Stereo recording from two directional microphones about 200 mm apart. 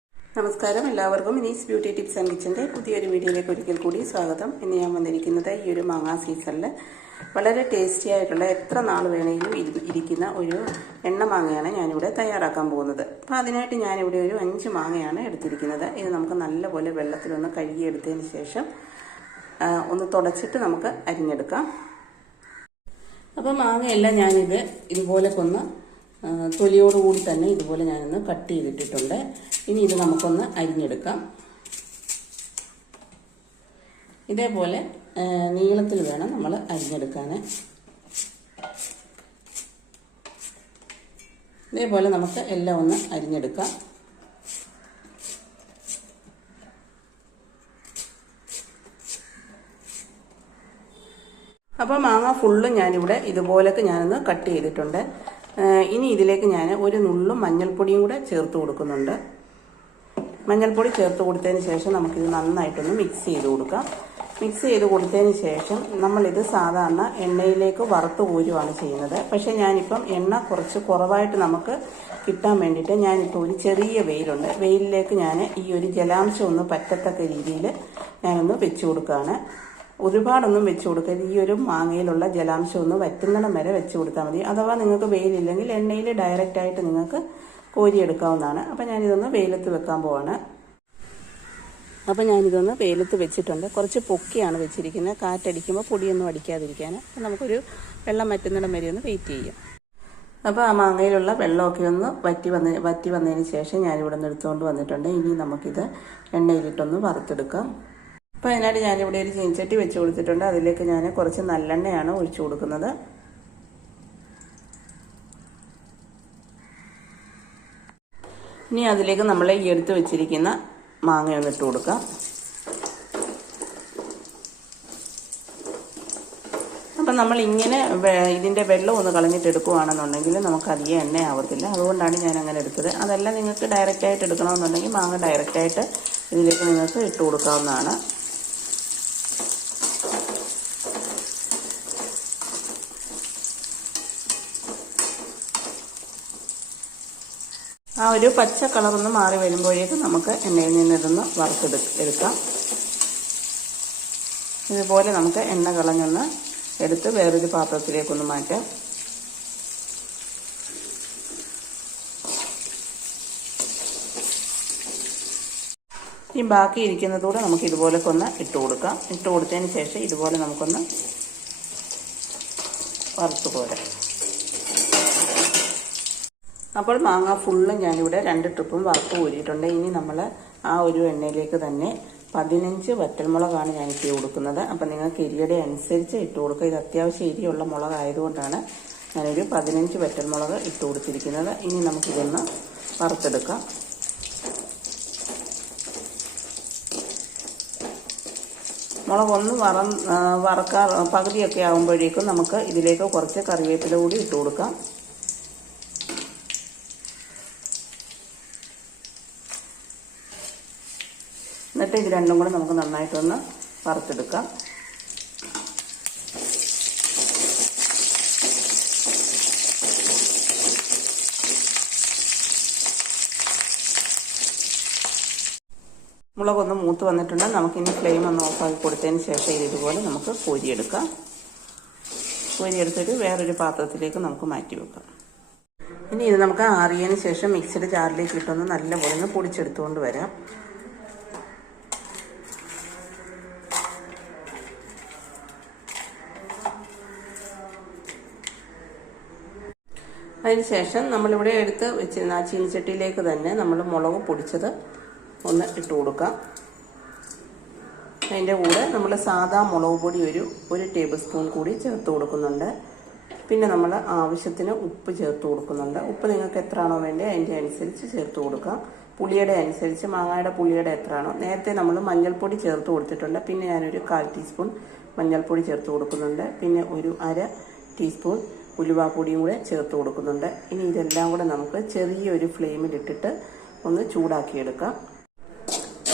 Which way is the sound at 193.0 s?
10° right (ahead or behind).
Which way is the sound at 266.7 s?
15° right (ahead or behind).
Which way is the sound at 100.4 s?
5° right (ahead or behind).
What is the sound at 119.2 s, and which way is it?
Speech, centre (ahead or behind).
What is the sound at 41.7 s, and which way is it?
A woman's voice, 20° left (ahead or behind).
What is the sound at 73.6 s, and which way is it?
A woman's voice, 10° right (ahead or behind).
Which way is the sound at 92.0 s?
10° left (ahead or behind).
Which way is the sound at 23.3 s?
25° left (ahead or behind).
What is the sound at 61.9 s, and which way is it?
Speech, 10° right (ahead or behind).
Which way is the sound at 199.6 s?
10° right (ahead or behind).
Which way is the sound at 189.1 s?
10° right (ahead or behind).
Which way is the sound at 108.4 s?
10° right (ahead or behind).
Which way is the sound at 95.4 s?
Centre (ahead or behind).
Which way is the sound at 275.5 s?
15° right (ahead or behind).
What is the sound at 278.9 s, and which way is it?
Speech, 10° right (ahead or behind).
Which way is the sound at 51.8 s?
5° right (ahead or behind).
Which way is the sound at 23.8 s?
30° left (ahead or behind).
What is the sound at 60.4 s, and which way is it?
Speech, 5° right (ahead or behind).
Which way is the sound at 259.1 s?
15° right (ahead or behind).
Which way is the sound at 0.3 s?
15° right (ahead or behind).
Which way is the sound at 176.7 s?
5° right (ahead or behind).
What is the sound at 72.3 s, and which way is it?
A woman's voice, 10° right (ahead or behind).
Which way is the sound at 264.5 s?
15° right (ahead or behind).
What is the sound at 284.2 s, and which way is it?
Speech, 10° right (ahead or behind).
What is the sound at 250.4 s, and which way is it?
A woman's voice, 10° right (ahead or behind).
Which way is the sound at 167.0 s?
10° left (ahead or behind).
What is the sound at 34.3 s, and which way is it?
A woman's voice, 25° left (ahead or behind).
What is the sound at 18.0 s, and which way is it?
A woman's voice, 10° right (ahead or behind).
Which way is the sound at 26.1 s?
25° left (ahead or behind).